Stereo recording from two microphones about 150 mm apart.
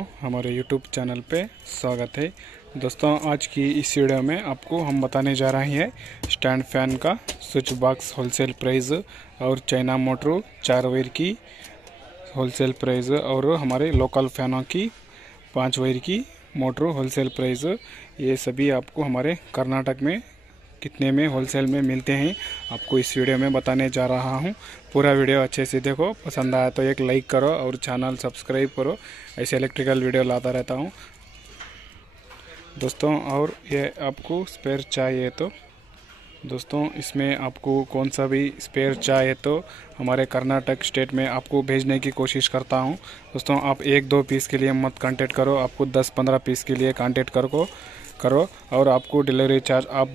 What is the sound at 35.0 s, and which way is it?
Speech, 10° right (ahead or behind).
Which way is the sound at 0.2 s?
20° right (ahead or behind).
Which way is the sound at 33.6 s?
Centre (ahead or behind).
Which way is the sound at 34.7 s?
5° left (ahead or behind).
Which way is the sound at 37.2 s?
15° right (ahead or behind).